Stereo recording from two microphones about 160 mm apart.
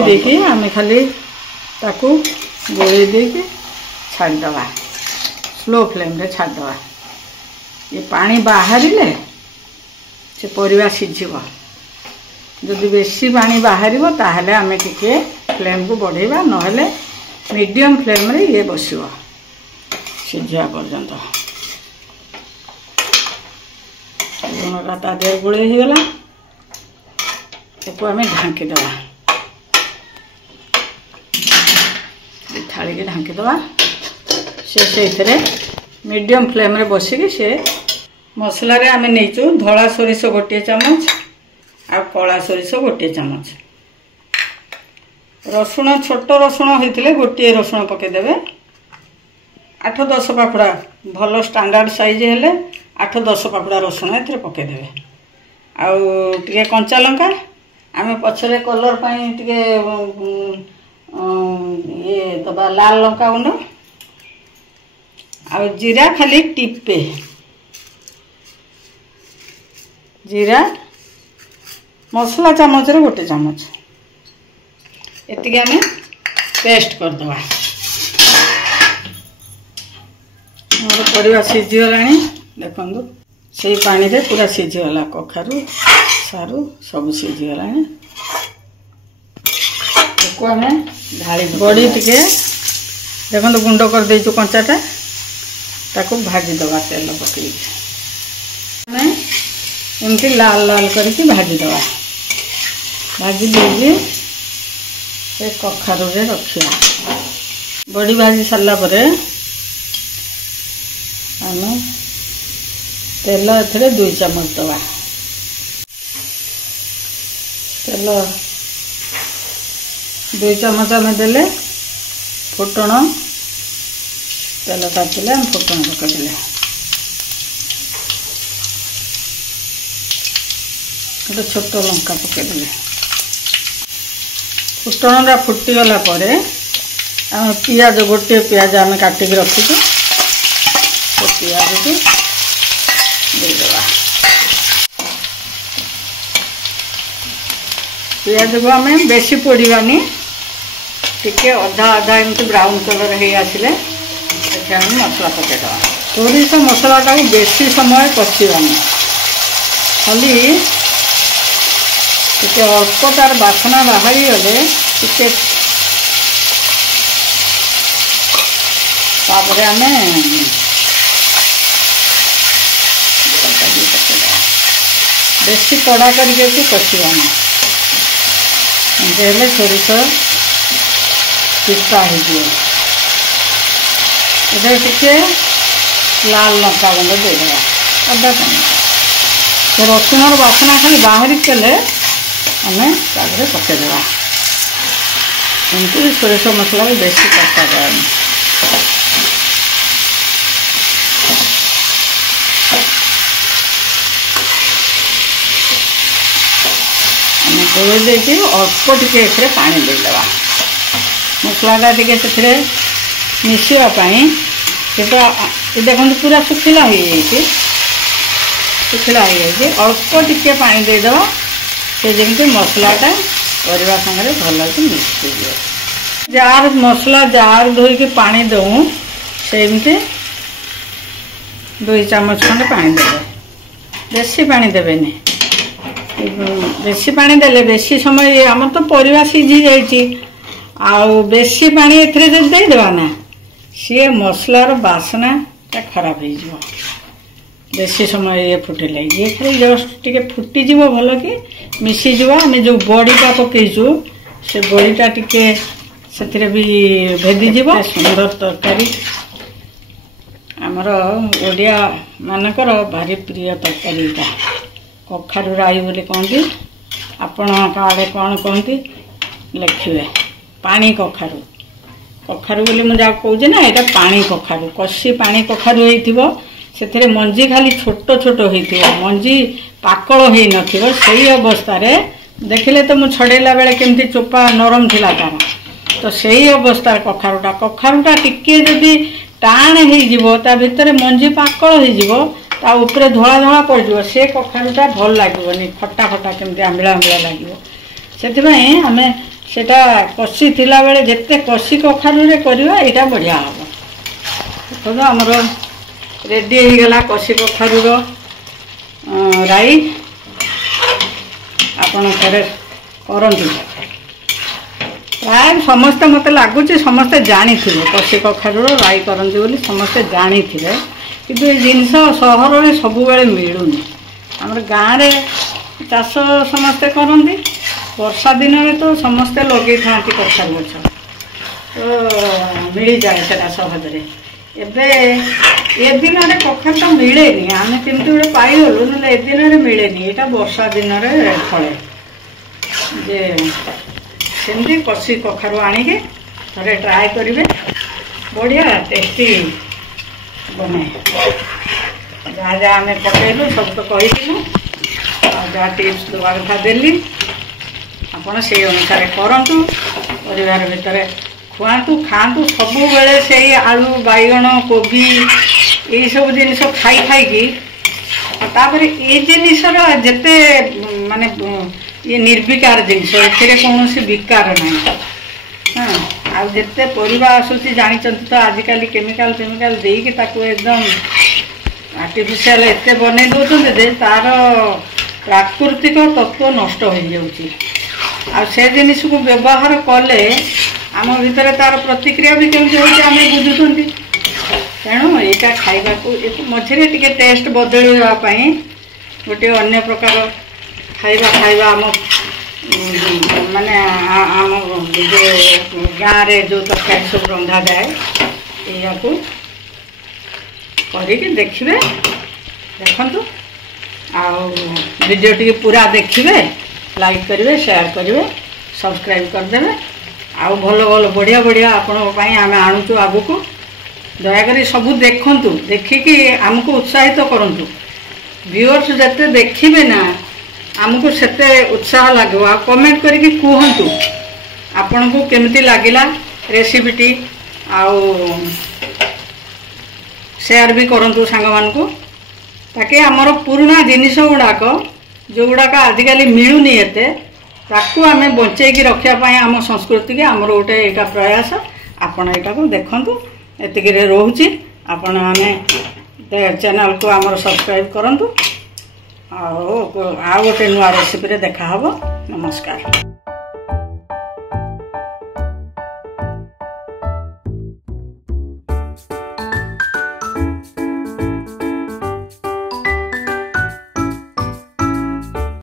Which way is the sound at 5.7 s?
20° right (ahead or behind).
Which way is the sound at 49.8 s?
80° right.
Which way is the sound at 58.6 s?
40° right (ahead or behind).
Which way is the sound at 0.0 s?
30° right (ahead or behind).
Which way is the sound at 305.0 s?
25° right (ahead or behind).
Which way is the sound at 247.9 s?
45° right (ahead or behind).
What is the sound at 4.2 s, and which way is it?
Speech, 20° right (ahead or behind).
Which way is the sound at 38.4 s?
70° right (ahead or behind).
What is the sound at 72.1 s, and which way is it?
Speech, 15° right (ahead or behind).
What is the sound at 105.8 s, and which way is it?
Speech, 30° right (ahead or behind).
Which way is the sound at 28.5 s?
30° right (ahead or behind).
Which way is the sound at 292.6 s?
30° right (ahead or behind).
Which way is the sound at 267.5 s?
30° right (ahead or behind).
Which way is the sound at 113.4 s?
35° right (ahead or behind).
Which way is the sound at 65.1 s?
60° right (ahead or behind).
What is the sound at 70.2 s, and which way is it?
Speech, centre (ahead or behind).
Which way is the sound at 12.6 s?
20° right (ahead or behind).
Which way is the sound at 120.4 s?
20° right (ahead or behind).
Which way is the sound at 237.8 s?
35° right (ahead or behind).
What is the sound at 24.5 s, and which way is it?
Speech, 30° right (ahead or behind).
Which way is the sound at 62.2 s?
35° right (ahead or behind).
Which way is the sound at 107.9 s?
30° right (ahead or behind).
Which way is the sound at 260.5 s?
30° right (ahead or behind).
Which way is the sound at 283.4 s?
20° right (ahead or behind).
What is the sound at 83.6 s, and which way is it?
Speech, 45° right (ahead or behind).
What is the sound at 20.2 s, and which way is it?
Speech, 35° right (ahead or behind).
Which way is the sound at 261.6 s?
45° right (ahead or behind).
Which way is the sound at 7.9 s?
20° right (ahead or behind).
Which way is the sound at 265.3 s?
40° right (ahead or behind).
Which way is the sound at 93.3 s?
20° right (ahead or behind).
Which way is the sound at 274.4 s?
45° right (ahead or behind).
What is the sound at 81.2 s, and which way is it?
Speech, 25° right (ahead or behind).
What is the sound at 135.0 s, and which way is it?
Speech, 20° right (ahead or behind).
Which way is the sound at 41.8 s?
65° right (ahead or behind).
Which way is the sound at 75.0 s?
50° right (ahead or behind).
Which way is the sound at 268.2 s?
40° right (ahead or behind).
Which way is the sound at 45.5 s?
75° right (ahead or behind).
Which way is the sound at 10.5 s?
15° right (ahead or behind).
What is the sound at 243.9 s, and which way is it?
Speech, 50° right (ahead or behind).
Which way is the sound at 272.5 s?
30° right (ahead or behind).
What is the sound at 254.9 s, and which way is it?
Speech, 45° right (ahead or behind).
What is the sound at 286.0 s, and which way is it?
Speech, 25° right (ahead or behind).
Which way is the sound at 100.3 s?
25° right (ahead or behind).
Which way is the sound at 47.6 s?
60° right (ahead or behind).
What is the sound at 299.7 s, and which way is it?
Speech, 30° right (ahead or behind).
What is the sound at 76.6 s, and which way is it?
Speech, 50° right (ahead or behind).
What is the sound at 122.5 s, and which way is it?
Speech, 20° right (ahead or behind).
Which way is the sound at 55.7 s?
60° right (ahead or behind).